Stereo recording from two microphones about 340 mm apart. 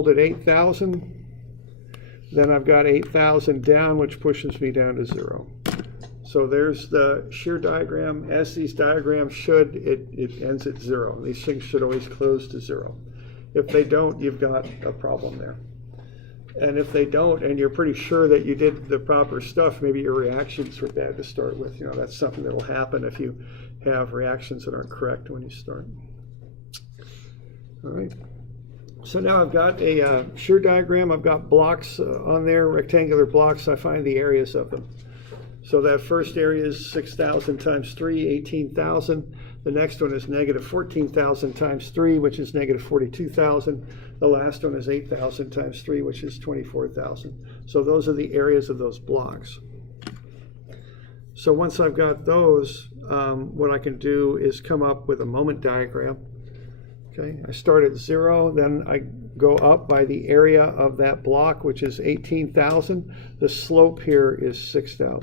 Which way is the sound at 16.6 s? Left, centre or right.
Right.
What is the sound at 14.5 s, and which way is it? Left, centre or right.
Speech, right.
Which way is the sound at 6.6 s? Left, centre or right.
Right.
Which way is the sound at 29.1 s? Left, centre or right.
Right.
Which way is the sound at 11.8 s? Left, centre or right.
Right.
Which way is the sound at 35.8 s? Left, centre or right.
Right.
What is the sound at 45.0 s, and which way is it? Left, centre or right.
Speech, right.